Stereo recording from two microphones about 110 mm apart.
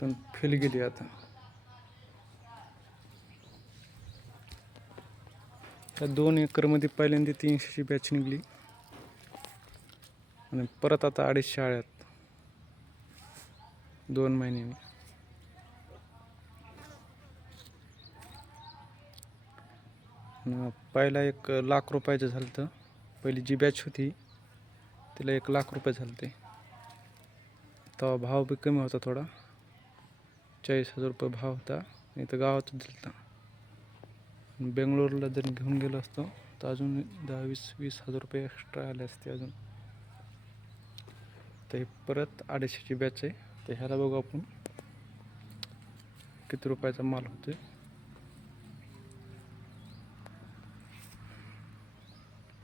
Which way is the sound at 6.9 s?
20° left (ahead or behind).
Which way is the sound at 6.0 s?
40° left (ahead or behind).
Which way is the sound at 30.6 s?
15° left (ahead or behind).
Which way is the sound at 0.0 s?
20° left (ahead or behind).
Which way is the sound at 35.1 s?
5° left (ahead or behind).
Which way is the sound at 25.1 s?
10° left (ahead or behind).